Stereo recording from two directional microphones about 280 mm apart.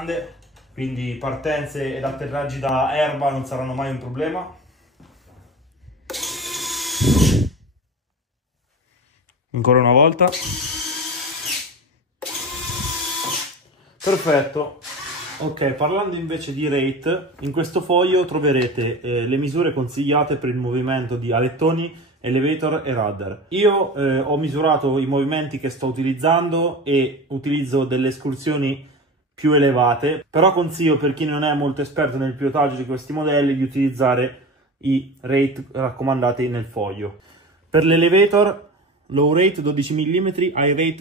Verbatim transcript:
quindi partenze ed atterraggi da erba non saranno mai un problema. Ancora una volta. Perfetto. Ok, parlando invece di rate, in questo foglio troverete eh, le misure consigliate per il movimento di alettoni, elevator e rudder. Io eh, ho misurato i movimenti che sto utilizzando e utilizzo delle escursioni più elevate, però consiglio per chi non è molto esperto nel pilotaggio di questi modelli di utilizzare i rate raccomandati nel foglio. Per l'elevator, low rate dodici millimetri, high rate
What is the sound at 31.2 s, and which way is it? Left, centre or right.
A man's voice, centre.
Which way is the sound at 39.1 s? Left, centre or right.
Centre.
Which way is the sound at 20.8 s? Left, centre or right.
Centre.